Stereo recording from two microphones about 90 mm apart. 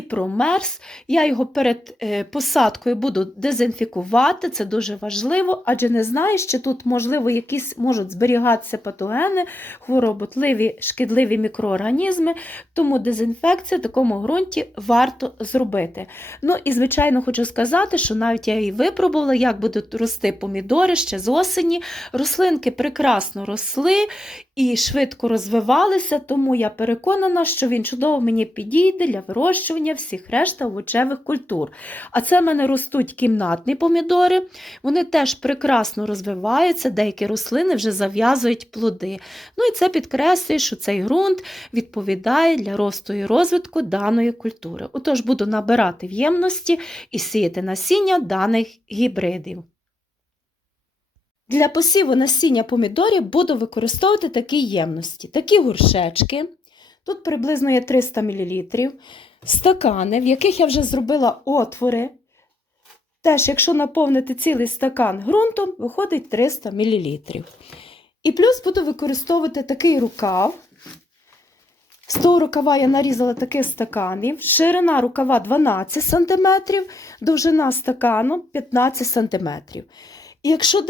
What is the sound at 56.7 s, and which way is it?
A woman's voice, 50° left (ahead or behind).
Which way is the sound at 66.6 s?
55° left (ahead or behind).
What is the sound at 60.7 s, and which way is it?
Speech, 60° left (ahead or behind).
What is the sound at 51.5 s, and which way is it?
A woman's voice, 30° left (ahead or behind).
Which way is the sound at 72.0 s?
40° left (ahead or behind).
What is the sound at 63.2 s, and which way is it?
Speech, 30° left (ahead or behind).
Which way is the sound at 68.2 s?
50° left (ahead or behind).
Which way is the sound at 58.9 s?
60° left (ahead or behind).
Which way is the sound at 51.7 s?
45° left (ahead or behind).